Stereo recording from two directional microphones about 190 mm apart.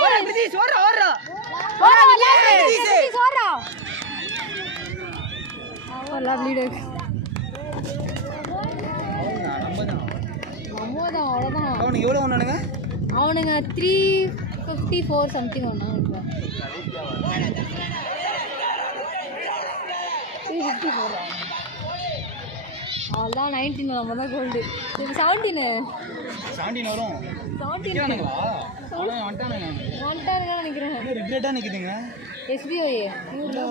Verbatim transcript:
British ஓடுற ஓடுற British ஓடுற Oh lovely dog நம்மதான் அவ்வளவுதான் அவனுக்கு எவ்வளவு ஒண்ணுங்க அவனுங்க three fifty-four something ஒண்ணா three fifty-four அவ்வளவுதான் nineteen நம்ம தான் கோல்ட் seventeen seventeen வரும் seventeen கேனங்களா அவன் வந்துட்டானே வந்துட்டானே நினைக்கிறேன் ரெட் ரெட்டா நிக்குதுங்க S B O A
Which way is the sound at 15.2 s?
50° left (ahead or behind).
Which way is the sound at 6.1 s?
25° left (ahead or behind).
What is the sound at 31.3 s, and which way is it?
Speech, 40° right (ahead or behind).